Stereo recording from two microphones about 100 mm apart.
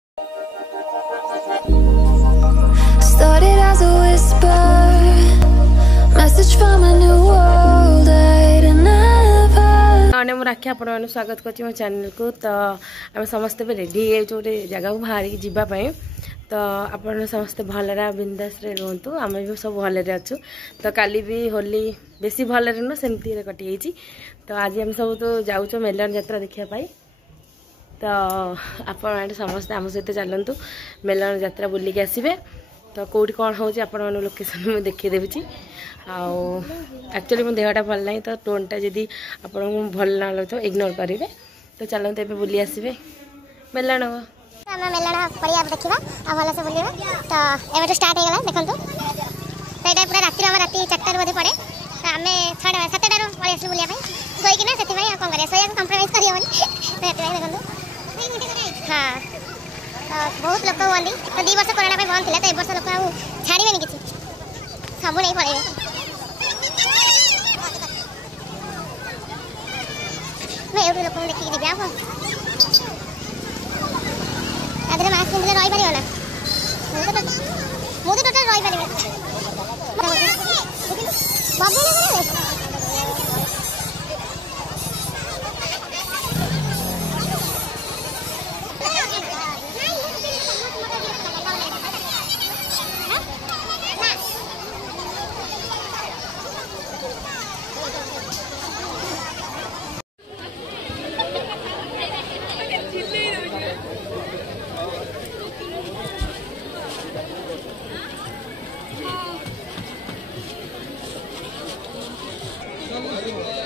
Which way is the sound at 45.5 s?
15° right (ahead or behind).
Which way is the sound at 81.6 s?
30° right (ahead or behind).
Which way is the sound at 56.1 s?
30° right (ahead or behind).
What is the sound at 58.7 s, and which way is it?
Children playing, 5° right (ahead or behind).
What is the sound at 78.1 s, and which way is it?
Goat, 35° right (ahead or behind).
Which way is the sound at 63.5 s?
10° right (ahead or behind).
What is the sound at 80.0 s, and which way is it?
Children playing, 30° right (ahead or behind).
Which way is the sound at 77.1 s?
35° right (ahead or behind).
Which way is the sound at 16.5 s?
Centre (ahead or behind).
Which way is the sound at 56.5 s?
10° right (ahead or behind).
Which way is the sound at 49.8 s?
15° right (ahead or behind).